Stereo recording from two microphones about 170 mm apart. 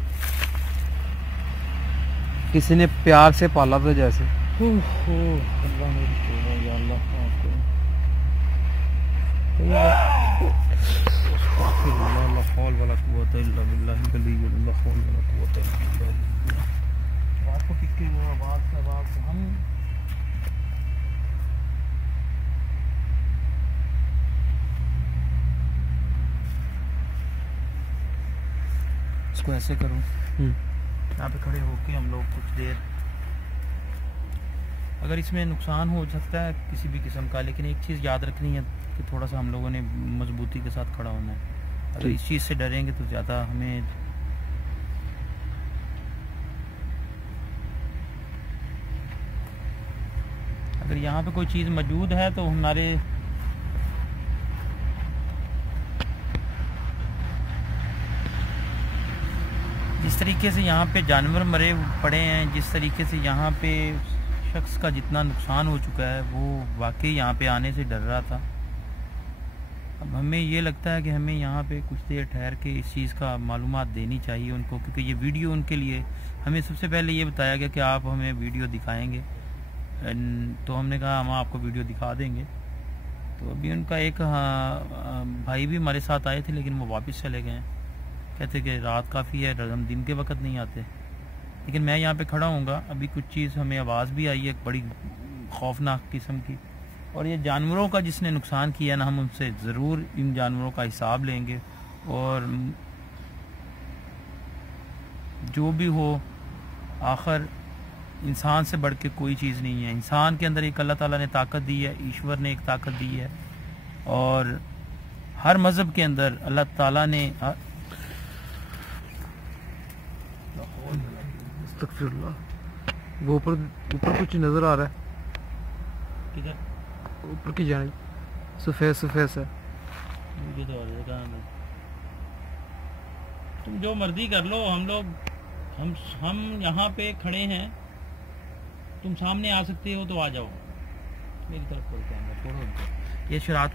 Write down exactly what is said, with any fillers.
किसी ने प्यार से पाला था जैसे। इसको ऐसे करूं, यहाँ पे खड़े होके हम लोग कुछ देर, अगर इसमें नुकसान हो सकता है किसी भी किस्म का, लेकिन एक चीज़ याद रखनी है कि थोड़ा सा हम लोगों ने मजबूती के साथ खड़ा होना है। अगर इस चीज़ से डरेंगे तो ज़्यादा हमें अगर यहाँ पे कोई चीज़ मौजूद है तो हमारे जिस तरीके से यहाँ पे जानवर मरे पड़े हैं, जिस तरीके से यहाँ पे शख्स का जितना नुकसान हो चुका है, वो वाकई यहाँ पे आने से डर रहा था। अब हमें ये लगता है कि हमें यहाँ पे कुछ देर ठहर के इस चीज़ का मालूमात देनी चाहिए उनको, क्योंकि ये वीडियो उनके लिए, हमें सबसे पहले ये बताया गया कि आप हमें वीडियो दिखाएंगे, तो हमने कहा हम आपको वीडियो दिखा देंगे। तो अभी उनका एक भाई भी हमारे साथ आए थे, लेकिन वो वापस चले गए हैं, कहते कि रात काफ़ी है, हम दिन के वक्त नहीं आते। लेकिन मैं यहाँ पे खड़ा हूँगा, अभी कुछ चीज़ हमें आवाज़ भी आई है एक बड़ी खौफनाक किस्म की, और ये जानवरों का जिसने नुकसान किया ना, हम उनसे ज़रूर इन जानवरों का हिसाब लेंगे, और जो भी हो आखिर इंसान से बढ़ के कोई चीज़ नहीं है। इंसान के अंदर एक अल्लाह ताला ने ताकत दी है, ईश्वर ने एक ताकत दी है, और हर मज़हब के अंदर अल्लाह ताला ने वो ऊपर ऊपर कुछ नज़र आ रहा है, किधर? ऊपर की जाने सफ़ेद सफ़ेद है, मुझे तो आ रहा है कहाँ में। तुम जो मर्जी कर लो, हम लोग हम हम यहाँ पे खड़े हैं, तुम सामने आ सकते हो तो आ जाओ, मेरी तरफ करो कैमरा, छोड़ो। ये शरारत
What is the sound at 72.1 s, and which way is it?
Speech, 10° left (ahead or behind).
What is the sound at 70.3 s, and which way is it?
Speech, 10° left (ahead or behind).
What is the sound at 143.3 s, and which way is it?
Speech, 10° left (ahead or behind).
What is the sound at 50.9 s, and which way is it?
Speech, centre (ahead or behind).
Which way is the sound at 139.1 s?
50° right (ahead or behind).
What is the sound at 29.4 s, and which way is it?
Speech, 40° right (ahead or behind).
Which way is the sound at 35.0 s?
5° left (ahead or behind).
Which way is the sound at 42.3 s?
15° left (ahead or behind).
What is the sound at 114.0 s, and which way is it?
Speech, 15° left (ahead or behind).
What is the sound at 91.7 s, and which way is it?
Speech, 10° left (ahead or behind).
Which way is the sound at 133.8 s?
45° right (ahead or behind).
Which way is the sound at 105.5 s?
15° left (ahead or behind).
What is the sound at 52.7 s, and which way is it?
Speech, 25° left (ahead or behind).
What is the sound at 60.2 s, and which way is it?
Speech, 20° left (ahead or behind).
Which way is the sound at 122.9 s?
5° right (ahead or behind).